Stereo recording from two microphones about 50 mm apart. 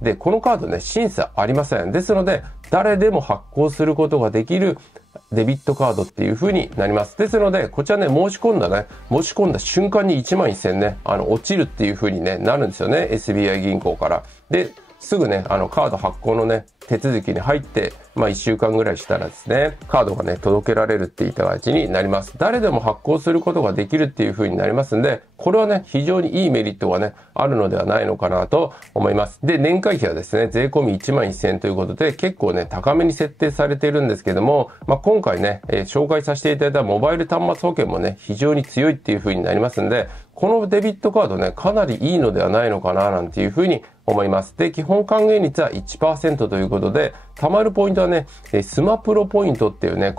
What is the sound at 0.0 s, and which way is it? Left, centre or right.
Speech, right.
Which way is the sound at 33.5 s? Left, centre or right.
Right.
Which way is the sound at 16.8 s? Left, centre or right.
Right.